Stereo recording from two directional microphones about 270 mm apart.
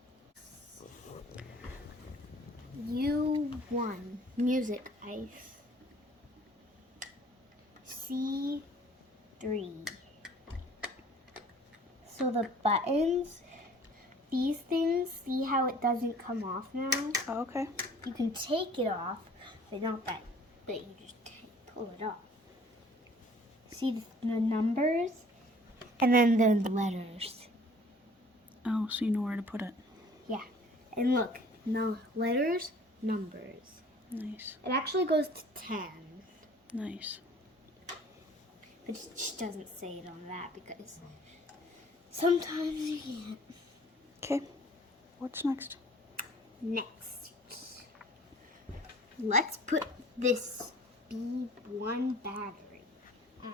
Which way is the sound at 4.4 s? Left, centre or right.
Right.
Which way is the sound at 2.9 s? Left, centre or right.
Right.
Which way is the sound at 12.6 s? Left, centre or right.
Right.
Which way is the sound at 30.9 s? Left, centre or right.
Right.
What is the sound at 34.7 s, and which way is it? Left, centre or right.
Speech, right.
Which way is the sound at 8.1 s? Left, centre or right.
Right.